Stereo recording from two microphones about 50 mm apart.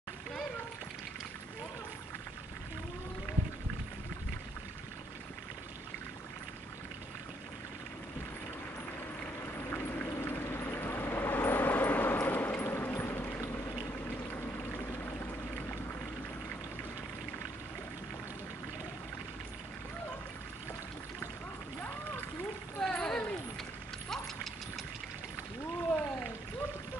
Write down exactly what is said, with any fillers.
Super!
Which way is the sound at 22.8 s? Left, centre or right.
Centre.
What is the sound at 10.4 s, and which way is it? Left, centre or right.
Vehicle, left.